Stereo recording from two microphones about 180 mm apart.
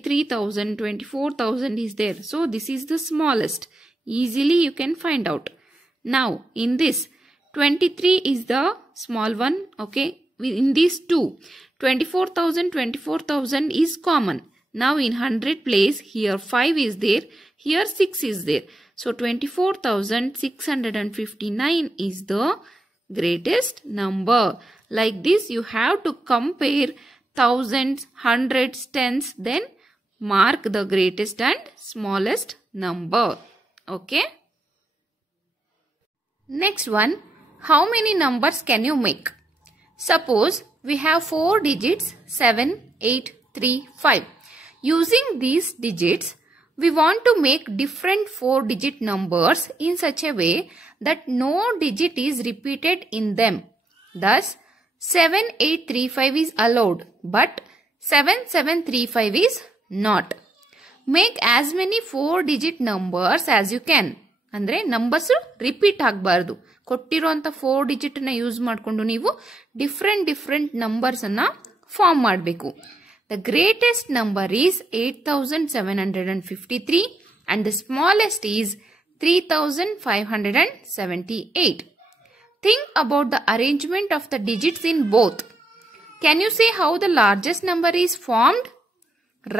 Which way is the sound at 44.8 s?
5° right (ahead or behind).